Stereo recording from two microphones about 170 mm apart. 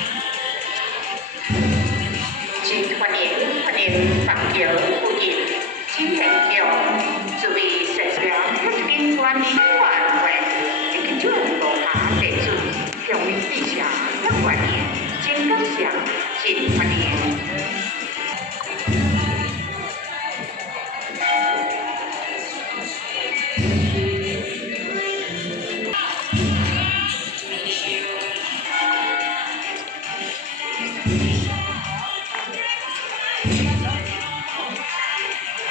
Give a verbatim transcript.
今欢迎欢迎朋友附近请朋友注意设施一边管理员会，一个就无下地主向你地下一管理，真感谢，真欢迎。 Thank you.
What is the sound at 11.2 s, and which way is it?
Music, 50° right (ahead or behind).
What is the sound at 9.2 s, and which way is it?
Music, 55° right (ahead or behind).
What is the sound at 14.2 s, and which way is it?
Quack, 45° right (ahead or behind).